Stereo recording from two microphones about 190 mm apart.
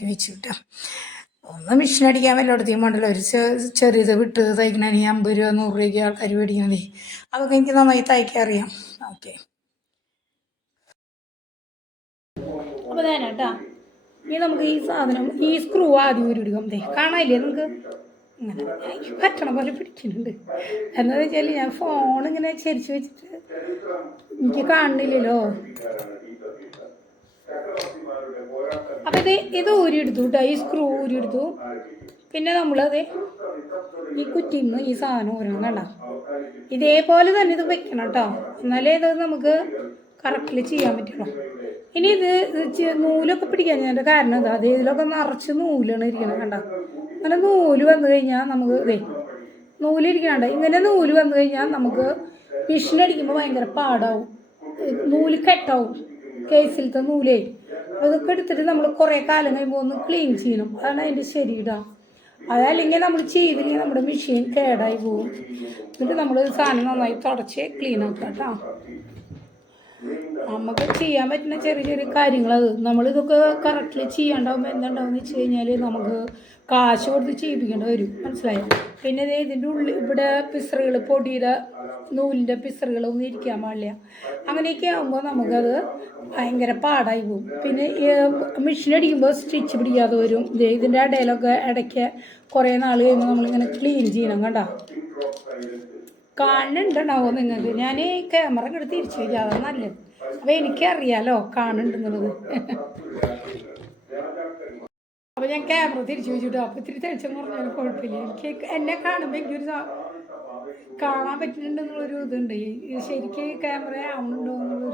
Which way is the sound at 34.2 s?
15° left (ahead or behind).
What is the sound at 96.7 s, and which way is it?
A woman's voice, 10° left (ahead or behind).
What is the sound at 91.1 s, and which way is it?
Speech, 20° left (ahead or behind).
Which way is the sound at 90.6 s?
90° left.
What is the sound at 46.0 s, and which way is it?
A woman's voice, 15° left (ahead or behind).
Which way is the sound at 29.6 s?
5° left (ahead or behind).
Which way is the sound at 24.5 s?
10° left (ahead or behind).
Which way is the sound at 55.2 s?
10° left (ahead or behind).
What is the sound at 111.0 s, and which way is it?
A woman's voice, 5° left (ahead or behind).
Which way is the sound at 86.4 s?
10° left (ahead or behind).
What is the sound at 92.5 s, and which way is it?
A woman's voice, 20° left (ahead or behind).